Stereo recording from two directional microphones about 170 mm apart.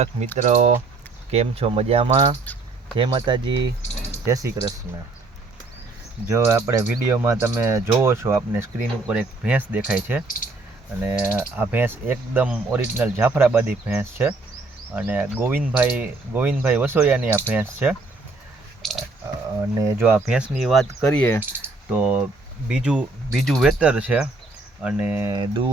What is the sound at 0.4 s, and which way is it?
Speech, 45° right (ahead or behind).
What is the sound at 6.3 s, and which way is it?
Speech, 15° right (ahead or behind).